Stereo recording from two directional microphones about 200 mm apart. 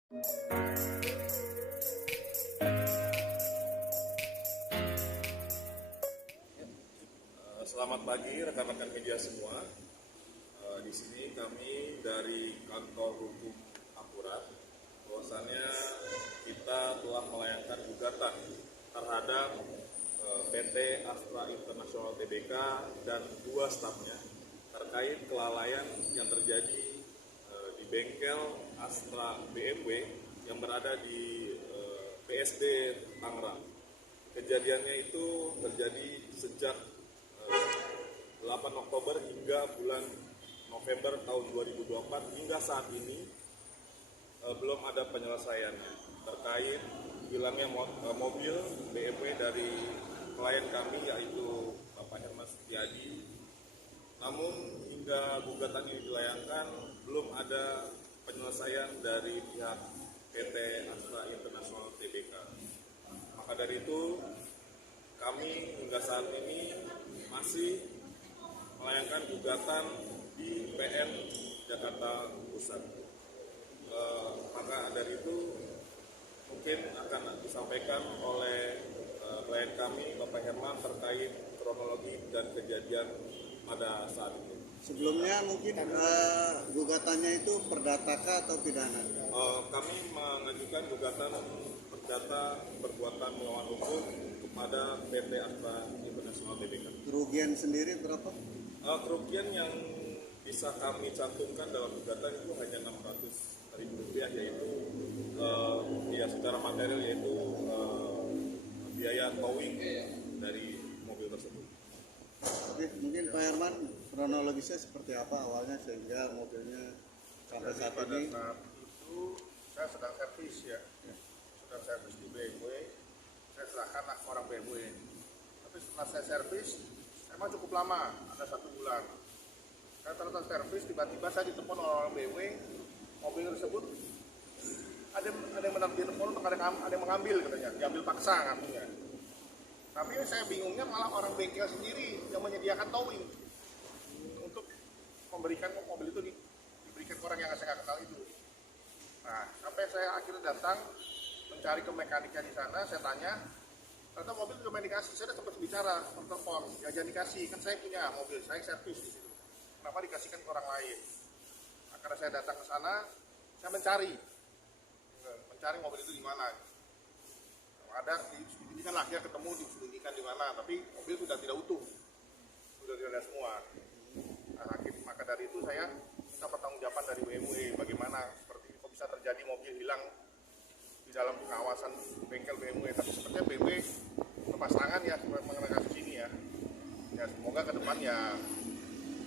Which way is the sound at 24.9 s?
15° left (ahead or behind).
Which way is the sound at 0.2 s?
Centre (ahead or behind).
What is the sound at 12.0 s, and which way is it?
Speech, 15° left (ahead or behind).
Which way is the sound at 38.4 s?
20° left (ahead or behind).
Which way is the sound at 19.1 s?
15° left (ahead or behind).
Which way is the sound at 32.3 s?
15° left (ahead or behind).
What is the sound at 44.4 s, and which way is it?
Speech, 15° left (ahead or behind).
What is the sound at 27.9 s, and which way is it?
Speech, 15° left (ahead or behind).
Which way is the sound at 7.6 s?
15° left (ahead or behind).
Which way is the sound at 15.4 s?
15° left (ahead or behind).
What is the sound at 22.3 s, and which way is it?
Speech, 15° left (ahead or behind).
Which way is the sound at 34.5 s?
15° left (ahead or behind).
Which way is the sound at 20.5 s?
15° left (ahead or behind).